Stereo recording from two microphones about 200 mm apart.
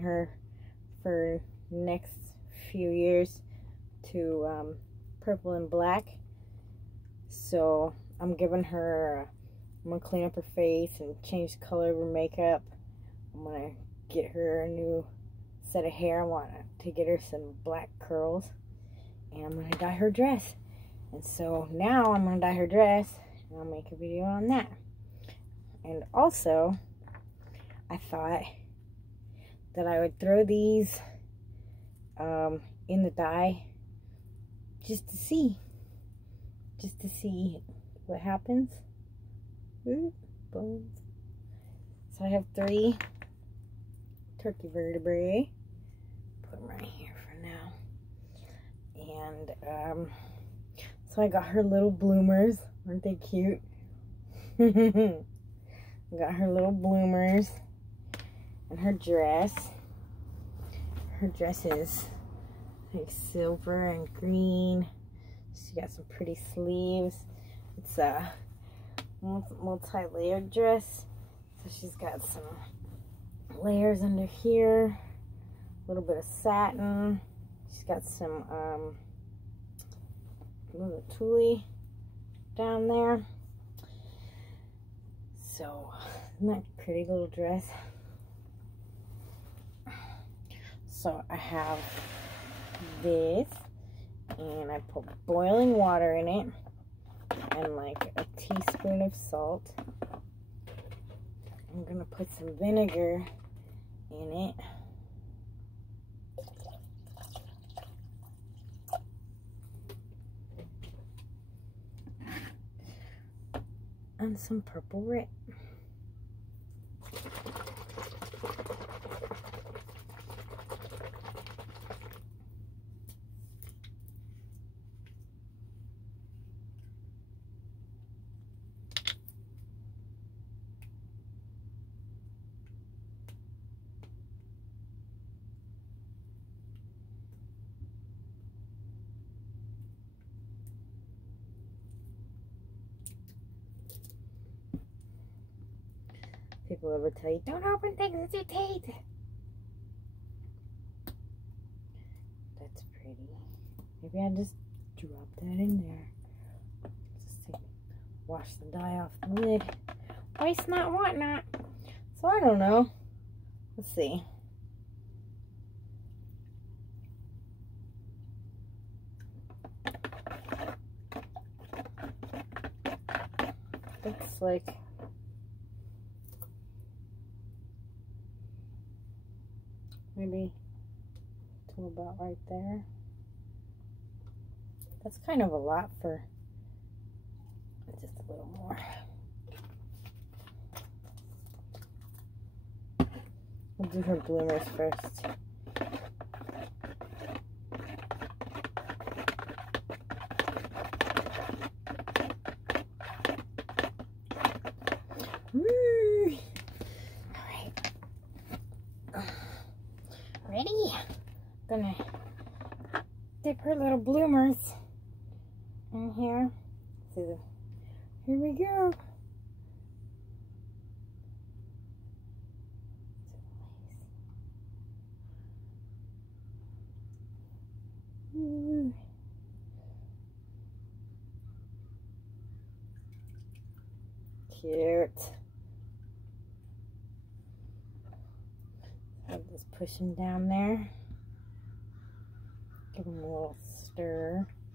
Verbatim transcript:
her for next few years to um, purple and black. So I'm giving her, I'm gonna clean up her face and change the color of her makeup. I'm gonna get her a new set of hair. I want to get her some black curls, and I'm gonna dye her dress. And so now I'm gonna dye her dress, and I'll make a video on that. And also, I thought that I would throw these um, in the dye just to see, just to see what happens. Ooh, boom. So I have three turkey vertebrae. Put them right here for now. And um, so I got her little bloomers. Aren't they cute? Got her little bloomers and her dress. Her dress is like silver and green. She got some pretty sleeves. It's a multi-layered dress. So she's got some layers under here. A little bit of satin. She's got some um, little tulle down there. So, isn't that a pretty little dress? So I have this, and I put boiling water in it, and like a teaspoon of salt. I'm gonna put some vinegar in it. And some purple Rit. People ever tell you, don't open things with your teeth? That's pretty. Maybe I just drop that in there. Just take, wash the dye off the lid. Waste not, want not. So I don't know. Let's see. Looks like maybe to about right there. That's kind of a lot for just a little more. We'll do her bloomers first. Woo! All right. Ready? I'm gonna dip her little bloomers in here. So here we go. Ooh. Cute. I'll just push them down there. Give them a little stir.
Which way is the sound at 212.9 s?
10° left (ahead or behind).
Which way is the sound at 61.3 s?
20° left (ahead or behind).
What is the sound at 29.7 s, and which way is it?
Speech, 5° left (ahead or behind).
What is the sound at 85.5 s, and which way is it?
Speech, 10° left (ahead or behind).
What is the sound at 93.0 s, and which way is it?
Speech, 5° left (ahead or behind).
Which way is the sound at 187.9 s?
Centre (ahead or behind).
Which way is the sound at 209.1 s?
Centre (ahead or behind).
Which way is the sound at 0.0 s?
Centre (ahead or behind).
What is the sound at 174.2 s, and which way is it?
Speech, 10° left (ahead or behind).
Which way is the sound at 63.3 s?
20° left (ahead or behind).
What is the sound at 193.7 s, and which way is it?
Speech, 5° left (ahead or behind).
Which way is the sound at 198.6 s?
Centre (ahead or behind).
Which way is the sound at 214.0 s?
10° left (ahead or behind).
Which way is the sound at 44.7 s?
Centre (ahead or behind).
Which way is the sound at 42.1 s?
Centre (ahead or behind).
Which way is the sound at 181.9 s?
5° left (ahead or behind).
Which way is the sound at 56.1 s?
5° left (ahead or behind).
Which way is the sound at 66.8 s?
15° left (ahead or behind).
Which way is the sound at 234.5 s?
10° left (ahead or behind).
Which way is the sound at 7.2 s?
Centre (ahead or behind).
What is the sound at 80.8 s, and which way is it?
Speech, 5° left (ahead or behind).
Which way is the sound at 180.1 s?
5° left (ahead or behind).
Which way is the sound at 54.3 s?
Centre (ahead or behind).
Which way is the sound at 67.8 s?
10° left (ahead or behind).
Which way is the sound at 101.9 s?
10° left (ahead or behind).